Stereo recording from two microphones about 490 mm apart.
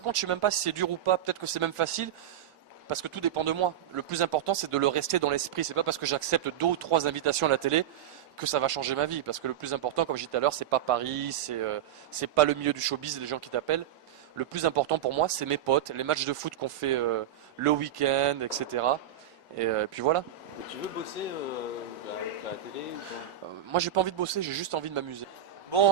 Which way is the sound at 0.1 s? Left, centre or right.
Right.